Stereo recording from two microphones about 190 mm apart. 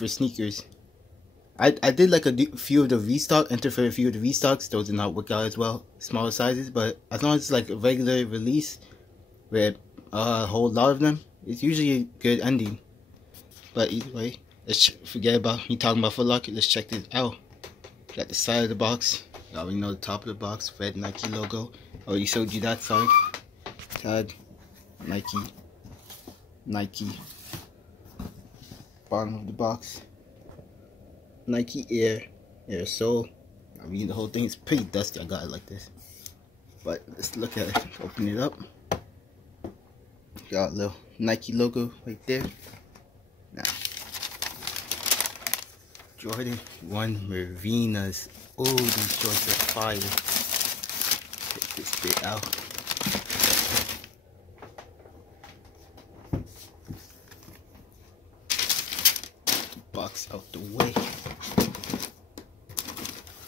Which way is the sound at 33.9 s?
25° left (ahead or behind).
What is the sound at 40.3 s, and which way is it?
Speech, 10° left (ahead or behind).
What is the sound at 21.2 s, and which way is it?
Speech, 5° right (ahead or behind).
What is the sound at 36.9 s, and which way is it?
Speech, 15° left (ahead or behind).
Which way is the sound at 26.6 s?
20° left (ahead or behind).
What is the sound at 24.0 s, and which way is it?
Speech, 35° left (ahead or behind).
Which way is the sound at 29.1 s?
15° left (ahead or behind).